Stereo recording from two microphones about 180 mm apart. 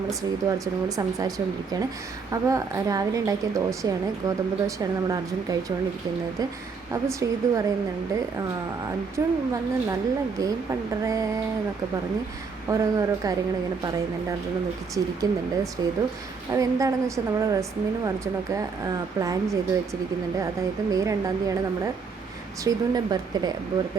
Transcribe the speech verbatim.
നമ്മുടെ ശ്രീതു അർജുനും കൂടി സംസാരിച്ചുകൊണ്ടിരിക്കുകയാണ്. അപ്പോൾ രാവിലെ ഉണ്ടാക്കിയ ദോശയാണ്, ഗോതമ്പ് ദോശയാണ് നമ്മുടെ അർജുൻ കഴിച്ചുകൊണ്ടിരിക്കുന്നത്. അപ്പോൾ ശ്രീതു പറയുന്നുണ്ട്, അർജുൻ വന്ന് നല്ല ഗെയിം പണ്ടറേ എന്നൊക്കെ പറഞ്ഞ് ഓരോന്നോരോ കാര്യങ്ങൾ ഇങ്ങനെ പറയുന്നുണ്ട്. അർജുനെ നോക്കി ചിരിക്കുന്നുണ്ട് ശ്രീതു. അപ്പോൾ എന്താണെന്ന് വെച്ചാൽ നമ്മുടെ റസ്മിനും അർജുനൊക്കെ പ്ലാൻ ചെയ്ത് വെച്ചിരിക്കുന്നുണ്ട്. അതായത് മെയ് രണ്ടാം തീയതിയാണ് നമ്മുടെ ശ്രീതുവിൻ്റെ ബർത്ത്ഡേ ബർത്ത്ഡേ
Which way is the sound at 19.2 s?
20° right (ahead or behind).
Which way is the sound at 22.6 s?
20° right (ahead or behind).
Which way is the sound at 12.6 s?
20° right (ahead or behind).